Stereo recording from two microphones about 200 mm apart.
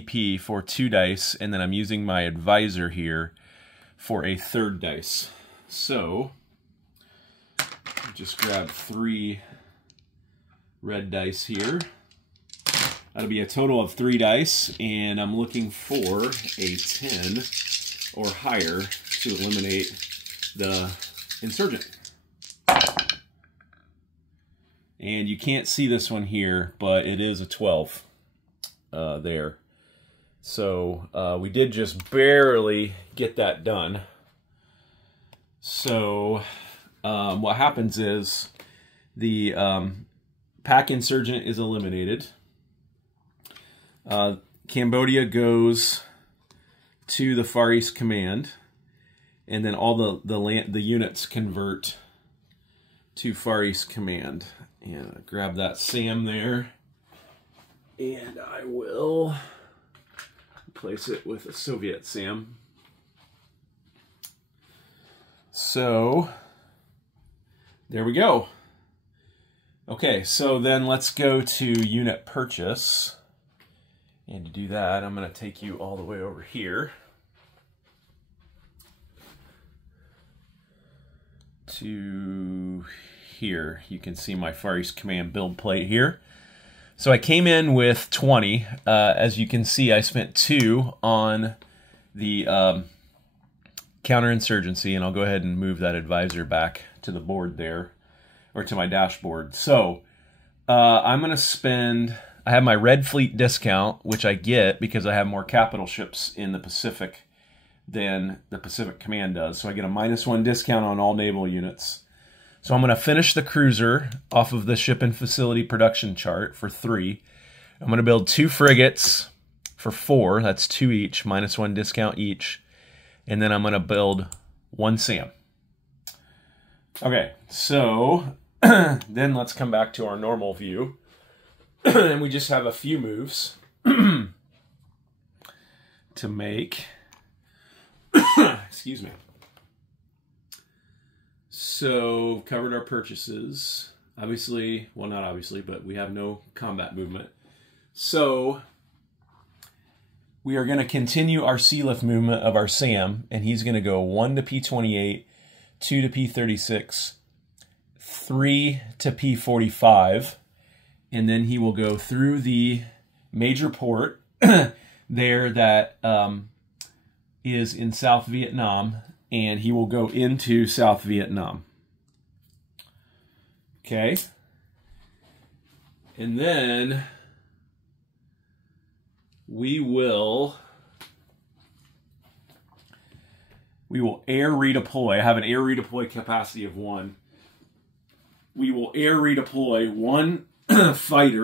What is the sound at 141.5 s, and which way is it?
Speech, 45° left (ahead or behind).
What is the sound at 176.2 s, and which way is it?
Speech, 30° left (ahead or behind).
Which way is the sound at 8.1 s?
45° right (ahead or behind).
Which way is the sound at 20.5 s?
50° right (ahead or behind).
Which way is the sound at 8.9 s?
40° right (ahead or behind).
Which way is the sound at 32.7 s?
15° left (ahead or behind).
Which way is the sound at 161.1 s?
55° right (ahead or behind).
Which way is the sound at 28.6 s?
25° right (ahead or behind).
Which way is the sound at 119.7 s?
Centre (ahead or behind).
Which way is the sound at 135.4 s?
5° right (ahead or behind).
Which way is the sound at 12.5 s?
60° right (ahead or behind).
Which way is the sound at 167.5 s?
45° right (ahead or behind).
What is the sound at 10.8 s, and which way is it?
Speech, 35° right (ahead or behind).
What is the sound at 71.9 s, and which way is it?
Speech, 15° left (ahead or behind).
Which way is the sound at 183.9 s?
10° right (ahead or behind).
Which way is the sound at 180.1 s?
20° left (ahead or behind).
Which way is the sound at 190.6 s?
25° left (ahead or behind).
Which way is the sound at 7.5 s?
60° right (ahead or behind).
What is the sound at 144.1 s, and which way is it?
Speech, 45° left (ahead or behind).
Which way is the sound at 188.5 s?
45° left (ahead or behind).